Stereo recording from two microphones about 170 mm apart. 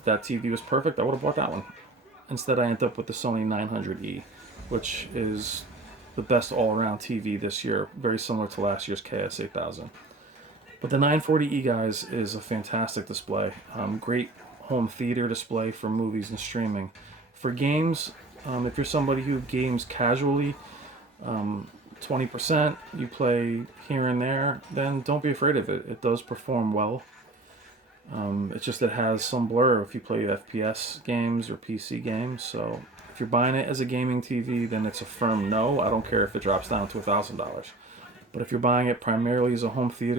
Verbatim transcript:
If that T V was perfect, I would have bought that one. Instead, I ended up with the Sony nine hundred E, which is the best all-around T V this year, very similar to last year's K S eight thousand. But the nine forty E, guys, is a fantastic display. Um, great home theater display for movies and streaming. For games, um, if you're somebody who games casually, um, twenty percent, you play here and there, then don't be afraid of it. It does perform well. Um, it's just it has some blur if you play F P S games or P C games. So if you're buying it as a gaming T V, then it's a firm no. I don't care if it drops down to one thousand dollars. But if you're buying it primarily as a home theater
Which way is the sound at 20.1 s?
45° right (ahead or behind).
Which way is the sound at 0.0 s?
40° right (ahead or behind).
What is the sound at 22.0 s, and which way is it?
Speech, 45° right (ahead or behind).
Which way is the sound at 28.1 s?
45° right (ahead or behind).